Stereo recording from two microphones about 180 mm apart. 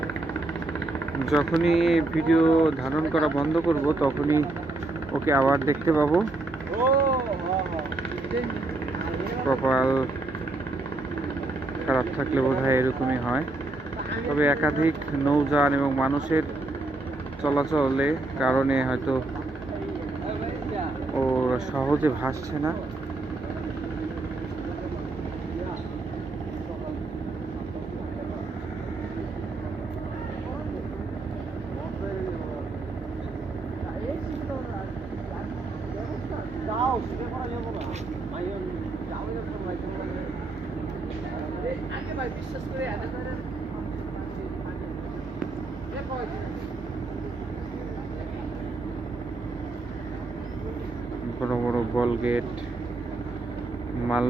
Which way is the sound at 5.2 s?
15° right (ahead or behind).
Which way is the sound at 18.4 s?
5° right (ahead or behind).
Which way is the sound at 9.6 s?
5° right (ahead or behind).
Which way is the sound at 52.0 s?
10° right (ahead or behind).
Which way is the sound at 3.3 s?
20° left (ahead or behind).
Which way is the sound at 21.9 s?
10° right (ahead or behind).